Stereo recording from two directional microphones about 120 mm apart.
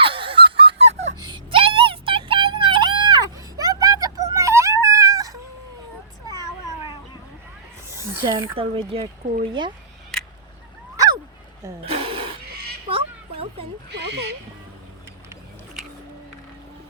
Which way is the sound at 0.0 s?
50° right (ahead or behind).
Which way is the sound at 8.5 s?
50° right (ahead or behind).